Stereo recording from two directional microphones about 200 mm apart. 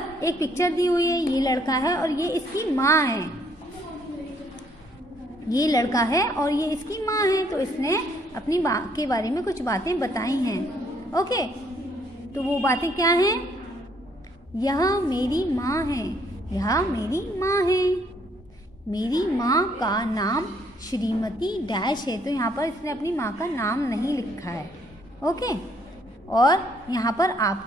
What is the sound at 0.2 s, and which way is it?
A woman's voice, 15° left (ahead or behind).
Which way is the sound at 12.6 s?
15° left (ahead or behind).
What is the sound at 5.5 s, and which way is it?
A woman's voice, 20° left (ahead or behind).